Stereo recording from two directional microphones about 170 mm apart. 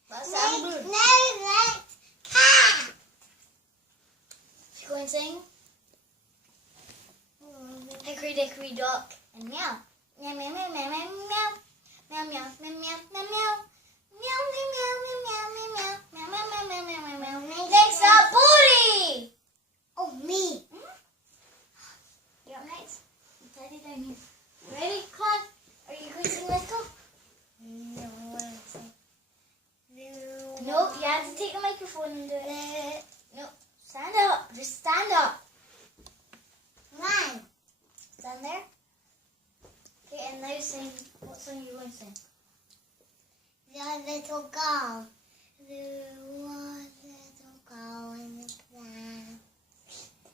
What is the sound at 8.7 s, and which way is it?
A child's voice, 10° right (ahead or behind).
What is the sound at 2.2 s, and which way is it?
Crow, centre (ahead or behind).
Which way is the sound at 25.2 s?
Centre (ahead or behind).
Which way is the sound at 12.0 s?
15° right (ahead or behind).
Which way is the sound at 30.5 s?
15° right (ahead or behind).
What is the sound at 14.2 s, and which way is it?
Cat, 15° right (ahead or behind).